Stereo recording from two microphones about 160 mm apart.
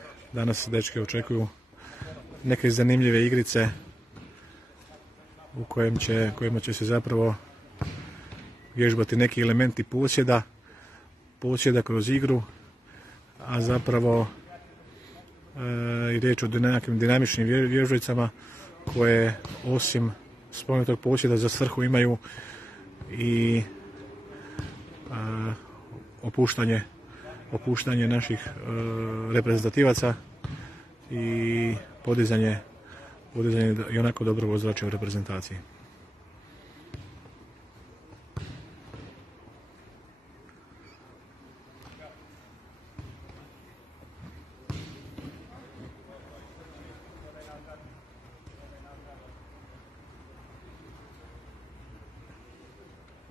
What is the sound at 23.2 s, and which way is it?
A man's voice, 10° left (ahead or behind).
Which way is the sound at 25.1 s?
5° left (ahead or behind).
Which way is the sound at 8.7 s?
10° left (ahead or behind).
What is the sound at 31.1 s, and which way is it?
A man's voice, 10° left (ahead or behind).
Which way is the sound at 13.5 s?
10° left (ahead or behind).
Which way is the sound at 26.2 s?
10° left (ahead or behind).